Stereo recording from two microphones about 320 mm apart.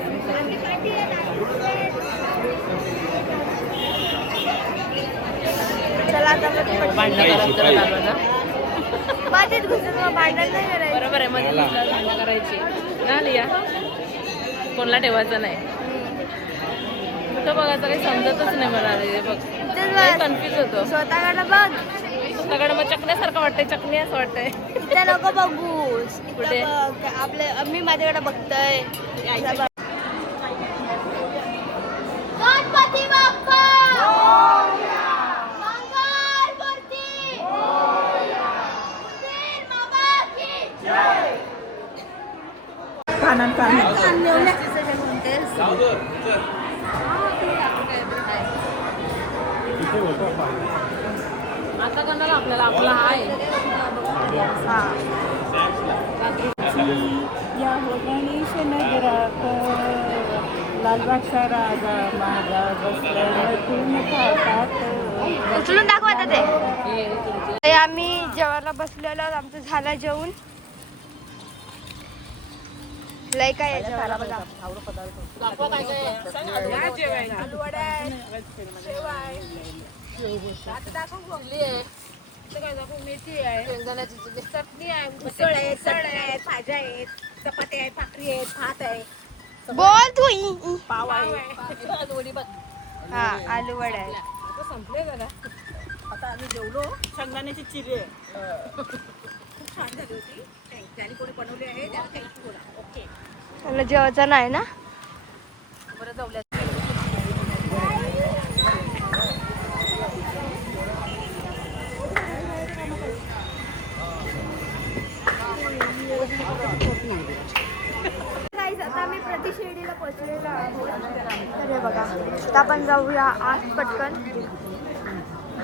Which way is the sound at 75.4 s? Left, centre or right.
Centre.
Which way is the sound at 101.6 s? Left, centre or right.
Left.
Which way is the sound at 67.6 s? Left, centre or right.
Centre.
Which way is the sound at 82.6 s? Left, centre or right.
Left.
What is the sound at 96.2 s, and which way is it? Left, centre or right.
Speech, centre.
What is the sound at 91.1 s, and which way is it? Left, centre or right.
Speech, left.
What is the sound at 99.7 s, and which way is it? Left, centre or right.
Speech, left.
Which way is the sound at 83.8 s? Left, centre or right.
Centre.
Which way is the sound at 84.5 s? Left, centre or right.
Left.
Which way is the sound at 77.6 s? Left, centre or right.
Centre.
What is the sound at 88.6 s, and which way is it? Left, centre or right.
Speech, centre.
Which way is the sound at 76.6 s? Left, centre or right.
Left.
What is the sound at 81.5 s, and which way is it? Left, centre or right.
Speech, centre.